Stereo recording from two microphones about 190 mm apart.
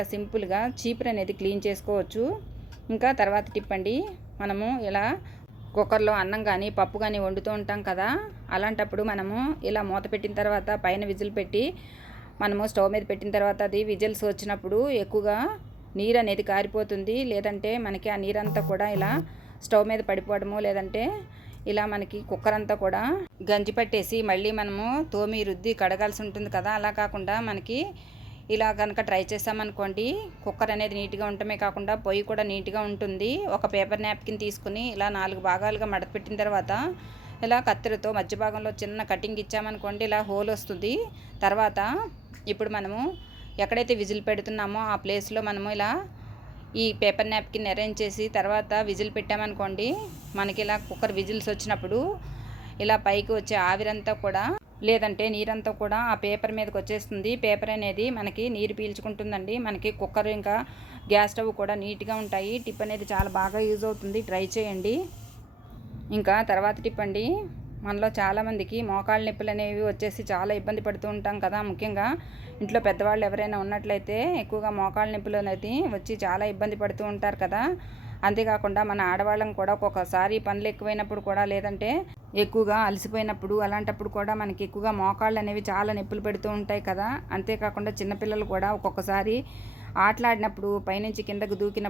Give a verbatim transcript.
సింపుల్గా చీపురు అనేది క్లీన్ చేసుకోవచ్చు. ఇంకా తర్వాత టిప్ అండి, మనము ఇలా కుక్కర్లో అన్నం కానీ పప్పు కానీ వండుతూ ఉంటాం కదా, అలాంటప్పుడు మనము ఇలా మూత పెట్టిన తర్వాత పైన విజిల్ పెట్టి మనము స్టవ్ మీద పెట్టిన తర్వాత అది విజిల్స్ వచ్చినప్పుడు ఎక్కువగా నీరు అనేది కారిపోతుంది. లేదంటే మనకి ఆ నీరంతా కూడా ఇలా స్టవ్ మీద పడిపోవడము, లేదంటే ఇలా మనకి కుక్కర్ అంతా కూడా గంజి పట్టేసి మళ్ళీ మనము తోమి రుద్ది కడగాల్సి ఉంటుంది కదా. అలా కాకుండా మనకి ఇలా కనుక ట్రై చేసామనుకోండి, కుక్కర్ అనేది నీట్గా ఉండటమే కాకుండా పొయ్యి కూడా నీట్గా ఉంటుంది. ఒక పేపర్ నాప్కిన్ తీసుకుని ఇలా నాలుగు భాగాలుగా మడత పెట్టిన తర్వాత ఇలా కత్తెరతో మధ్య భాగంలో చిన్న కటింగ్ ఇచ్చామనుకోండి, ఇలా హోల్ వస్తుంది. తర్వాత ఇప్పుడు మనము ఎక్కడైతే విజిల్ పెడుతున్నామో ఆ ప్లేస్లో మనము ఇలా ఈ పేపర్ నాప్కిన్ అరేంజ్ చేసి తర్వాత విజిల్ పెట్టామనుకోండి, మనకి ఇలా కుక్కర్ విజిల్స్ వచ్చినప్పుడు ఇలా పైకి వచ్చే ఆవిరంతా కూడా లేదంటే నీరంతా కూడా ఆ పేపర్ మీదకి వచ్చేస్తుంది. పేపర్ అనేది మనకి నీరు పీల్చుకుంటుందండి. మనకి కుక్కర్ ఇంకా గ్యాస్ స్టవ్ కూడా నీట్గా ఉంటాయి. టిప్ అనేది చాలా బాగా యూజ్ అవుతుంది, ట్రై చేయండి. ఇంకా తర్వాత టిప్ అండి, మనలో చాలామందికి మోకాళ్ళ నొప్పులు అనేవి వచ్చేసి చాలా ఇబ్బంది పడుతూ ఉంటాం కదా. ముఖ్యంగా ఇంట్లో పెద్దవాళ్ళు ఎవరైనా ఉన్నట్లయితే ఎక్కువగా మోకాళ్ళ నొప్పులు అనేది వచ్చి చాలా ఇబ్బంది పడుతూ ఉంటారు కదా. అంతేకాకుండా మన ఆడవాళ్ళం కూడా ఒక్కొక్కసారి పనులు ఎక్కువైనప్పుడు కూడా లేదంటే ఎక్కువగా అలసిపోయినప్పుడు అలాంటప్పుడు కూడా మనకి ఎక్కువగా మోకాళ్ళు అనేవి చాలా నొప్పులు పెడుతూ ఉంటాయి కదా. అంతేకాకుండా చిన్నపిల్లలు కూడా ఒక్కొక్కసారి ఆటలాడినప్పుడు పైనుంచి కిందకు దూకినప్పుడు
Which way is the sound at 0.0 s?
Centre (ahead or behind).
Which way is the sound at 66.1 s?
5° right (ahead or behind).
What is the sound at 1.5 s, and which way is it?
A woman's voice, 5° right (ahead or behind).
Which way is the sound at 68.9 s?
5° right (ahead or behind).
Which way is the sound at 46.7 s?
Centre (ahead or behind).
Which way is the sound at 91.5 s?
10° left (ahead or behind).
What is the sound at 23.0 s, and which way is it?
A woman's voice, centre (ahead or behind).